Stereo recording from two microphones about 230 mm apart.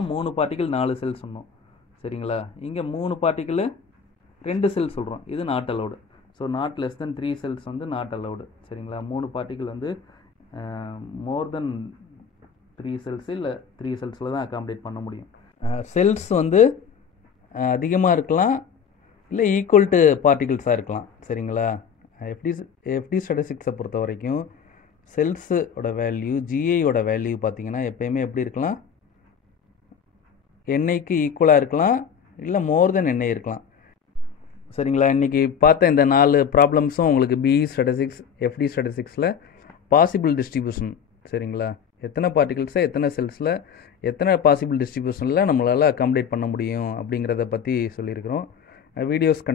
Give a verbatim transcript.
மூணு பார்ட்டிக்கல் நாலு செல் சொன்னோம் சரிங்களா. இங்கே மூணு பார்ட்டிக்கல் ரெண்டு செல் சொல்கிறோம், இது not allowed. So not less than three cells வந்து நாட் அலவுடு சரிங்களா. மூணு பார்ட்டிக்கல் வந்து மோர் தென் த்ரீ செல்ஸ் இல்லை த்ரீ செல்ஸில் தான் அகாமடேட் பண்ண முடியும். செல்ஸ் வந்து அதிகமாக இருக்கலாம் இல்லை ஈக்குவல் டு பார்ட்டிகிள்ஸாக இருக்கலாம் சரிங்களா. எஃப்டி எஃப்டி ஸ்டாட்டிஸ்டிக்ஸை பொறுத்த வரைக்கும் செல்ஸோட வேல்யூ ஜிஐயோட வேல்யூ பார்த்திங்கன்னா எப்போயுமே எப்படி இருக்கலாம், என்ஐக்கு ஈக்குவலாக இருக்கலாம் இல்லை மோர் தென் என்ஐ இருக்கலாம் சரிங்களா. இன்றைக்கி பார்த்த இந்த நாலு ப்ராப்ளம்ஸும் உங்களுக்கு BE statistics FD ஸ்டாட்டிஸ்டிக்ஸில் possible distribution சரிங்களா. எத்தனை பார்ட்டிகிள்ஸை எத்தனை செல்ஸில் எத்தனை பாசிபிள் டிஸ்ட்ரிபியூஷனில் நம்மளால் அகாமடேட் பண்ண முடியும் அப்படிங்கிறத பற்றி சொல்லியிருக்கிறோம். வீடியோஸ்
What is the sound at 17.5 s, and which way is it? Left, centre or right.
Speech, left.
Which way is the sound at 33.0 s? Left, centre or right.
Left.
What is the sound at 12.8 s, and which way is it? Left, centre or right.
Speech, left.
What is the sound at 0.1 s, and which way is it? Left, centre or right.
Speech, left.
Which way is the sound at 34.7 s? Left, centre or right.
Left.